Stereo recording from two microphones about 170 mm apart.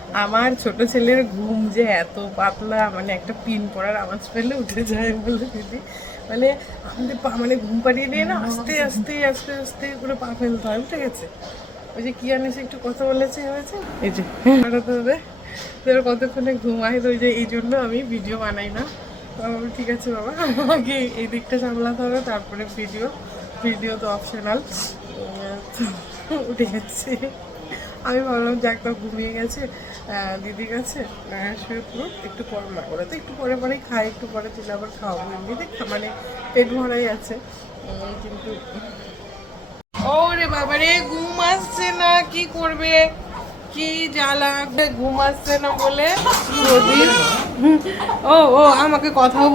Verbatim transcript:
আমার ছোট ছেলের ঘুম যে এত পাতলা, মানে একটা পিন পড়ার আওয়াজ পেলে উঠে যায় বলে দিদি, মানে আমাদের পা মানে ঘুম পাড়িয়ে দিয়ে না আস্তে আস্তে আস্তে আস্তে করে পা ফেলতে হয়, উঠে গেছে। ওই যে কি আনিস একটু কথা বলেছে হয়েছে, এই যে হাঁটাতে হবে তোর কতক্ষণে ঘুমায়, তো ওই যে এই জন্য আমি ভিডিও বানাই না। ঠিক আছে বাবা, আগে এই দিকটা সামলাতে হবে, তারপরে ভিডিও ভিডিও তো অপশনাল। উঠে গেছে, আমি ভাবলাম যে একটা ঘুমিয়ে গেছে দিদির কাছে শুয়ে পুরো একটু পর না করে, তো একটু পরে পরেই খাই, একটু পরে তুলে আবার খাওয়াবো, এমনিতে মানে পেট ভরাই আছে কিন্তু। ওরে বাবারে ঘুম আসছে না, কি করবে, কি জ্বালা, ঘুম আসছে না বলে ও ও আমাকে কথাও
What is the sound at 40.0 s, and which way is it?
A woman's voice, centre (ahead or behind).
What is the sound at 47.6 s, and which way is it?
A woman's voice, 5° right (ahead or behind).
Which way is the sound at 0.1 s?
10° left (ahead or behind).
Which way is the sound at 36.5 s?
20° left (ahead or behind).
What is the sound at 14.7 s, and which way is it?
Speech, 5° left (ahead or behind).